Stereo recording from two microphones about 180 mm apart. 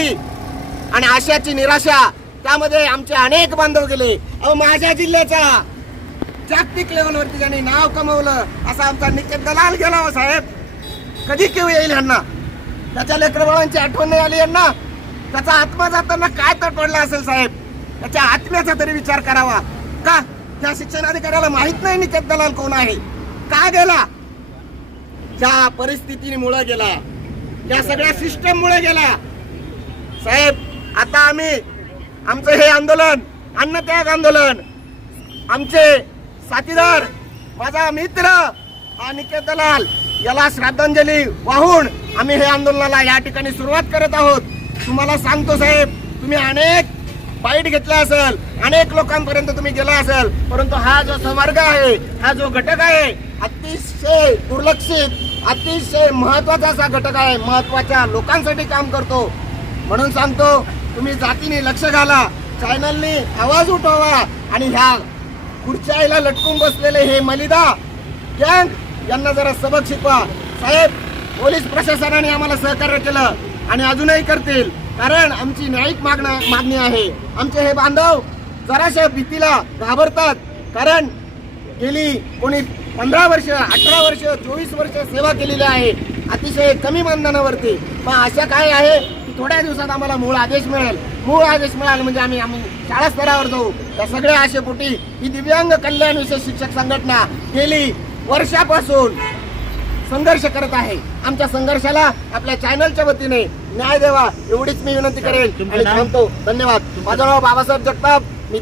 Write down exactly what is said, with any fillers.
आणि आशाची निराशा, त्यामध्ये आमचे अनेक बांधव गेले. अहो माझ्या जिल्ह्याचा जागतिक लेवलवरती ज्यांनी नाव कमवलं असा आमचा निकेत दलाल गेला हो साहेब. कधी केव्हा येईल यांना? त्याच्या लेकरबाळांची आठवण नाही आली यांना? त्याचा आत्मा जाताना काय तर पडला असेल साहेब, त्याच्या आत्म्याचा तरी विचार करावा. का त्या शिक्षणाधिकाऱ्याला माहित नाही निकेत दलाल कोण आहे? का गेला? ज्या परिस्थितीमुळे गेला, या सगळ्या सिस्टम मुळे गेला साहेब. आता आम्ही आमचं हे आंदोलन, अन्नत्याग आंदोलन, आमचे साथीदार, माझा मित्र हा निकेत दलाल, याला श्रद्धांजली वाहून आम्ही हे आंदोलनाला या ठिकाणी सुरुवात करत आहोत. तुम्हाला सांगतो साहेब, तुम्ही अनेक बाईट घेतला असेल, अनेक लोकांपर्यंत तुम्ही गेला असेल, परंतु हा जो संवर्ग आहे, हा जो घटक आहे, अतिशय दुर्लक्षित, अतिशय महत्वाचा असा घटक आहे, महत्वाच्या लोकांसाठी काम करतो. म्हणून सांगतो, तुम्ही जातीने लक्ष घाला, चॅनलनी आवाज उठवा आणि ह्या खुर्च्याला लटकून बसलेले हे मलिदा गँग यांना जरा सबक शिकवा. साहेब, पोलीस प्रशासनाने आम्हाला सहकार्य केलं आणि अजूनही करतील, कारण आमची न्यायिक मागणं मागणी आहे. आमचे हे बांधव जराशा भीतीला घाबरतात, कारण गेली कोणी पंधरा वर्ष, अठरा वर्ष, चोवीस वर्ष सेवा केलेली आहे अतिशय कमी मानधनावरती. पण अशा काय आहे की थोड्या दिवसात आम्हाला मूळ आदेश मिळेल. मूळ आदेश मिळाला म्हणजे आम्ही आम्ही शाळा स्तरावर जाऊ. त्या सगळ्या आशेपोटी ही दिव्यांग कल्याण विशेष शिक्षक संघटना गेली वर्षापासून संघर्ष करत आहे. आमच्या संघर्षाला आपल्या चॅनलच्या वतीने न्याय द्यावा एवढीच मी विनंती करेल आणि थांबतो. धन्यवाद. माझं नाव बाबासाहेब जगताप.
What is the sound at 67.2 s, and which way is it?
A man's voice, 30° left (ahead or behind).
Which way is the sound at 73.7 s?
5° left (ahead or behind).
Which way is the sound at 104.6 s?
30° left (ahead or behind).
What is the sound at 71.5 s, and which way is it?
Speech, 5° left (ahead or behind).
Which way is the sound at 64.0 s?
35° left (ahead or behind).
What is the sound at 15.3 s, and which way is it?
A woman's voice, 15° left (ahead or behind).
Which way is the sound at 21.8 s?
20° right (ahead or behind).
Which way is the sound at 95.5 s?
5° left (ahead or behind).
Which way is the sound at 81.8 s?
15° left (ahead or behind).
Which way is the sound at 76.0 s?
Centre (ahead or behind).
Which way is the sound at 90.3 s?
5° right (ahead or behind).